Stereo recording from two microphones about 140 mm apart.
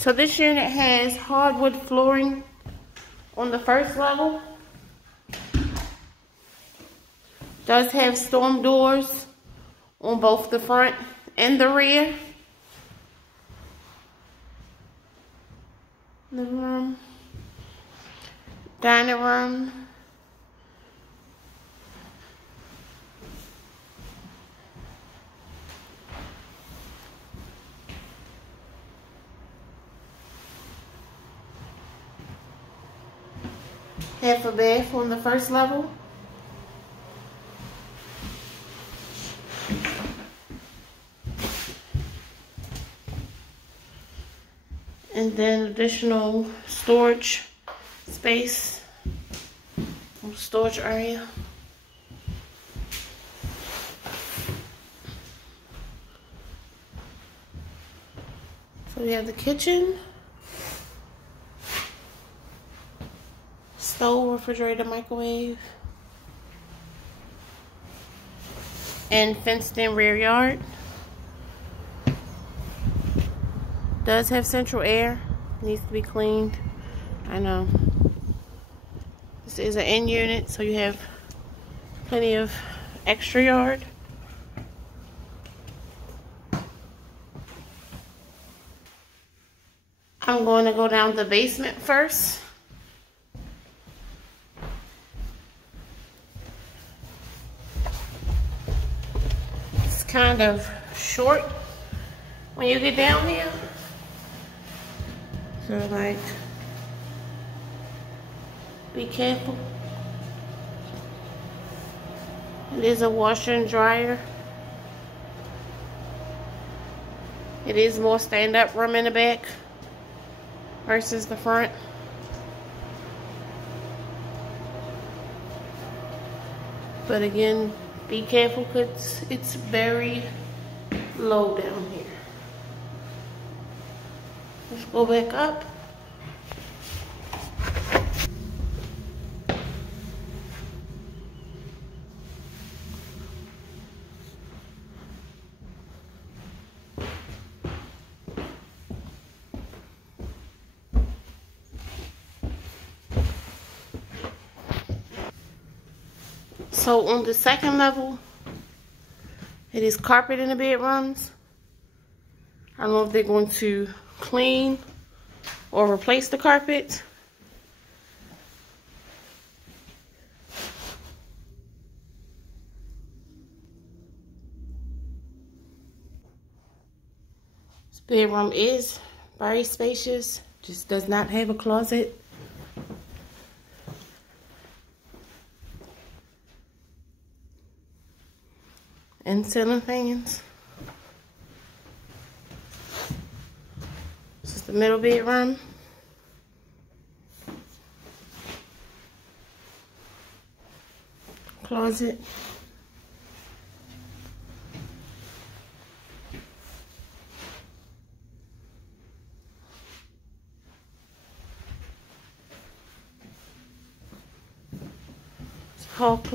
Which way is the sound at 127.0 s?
5° right (ahead or behind).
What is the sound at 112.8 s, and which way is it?
A woman's voice, 5° right (ahead or behind).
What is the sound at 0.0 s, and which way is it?
A woman's voice, 15° left (ahead or behind).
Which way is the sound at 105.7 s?
Centre (ahead or behind).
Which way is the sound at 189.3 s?
15° left (ahead or behind).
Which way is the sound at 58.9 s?
20° left (ahead or behind).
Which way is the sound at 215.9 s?
5° right (ahead or behind).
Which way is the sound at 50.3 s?
Centre (ahead or behind).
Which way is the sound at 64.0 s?
45° left (ahead or behind).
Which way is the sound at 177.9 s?
35° left (ahead or behind).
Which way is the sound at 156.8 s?
Centre (ahead or behind).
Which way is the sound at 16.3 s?
20° left (ahead or behind).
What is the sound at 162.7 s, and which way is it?
Speech, 10° left (ahead or behind).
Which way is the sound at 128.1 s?
5° left (ahead or behind).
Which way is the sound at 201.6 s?
15° left (ahead or behind).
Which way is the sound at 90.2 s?
10° left (ahead or behind).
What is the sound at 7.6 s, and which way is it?
A woman's voice, 15° left (ahead or behind).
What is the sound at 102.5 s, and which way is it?
A woman's voice, 5° left (ahead or behind).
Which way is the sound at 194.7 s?
5° left (ahead or behind).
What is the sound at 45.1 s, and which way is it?
Speech, 10° left (ahead or behind).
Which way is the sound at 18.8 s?
10° left (ahead or behind).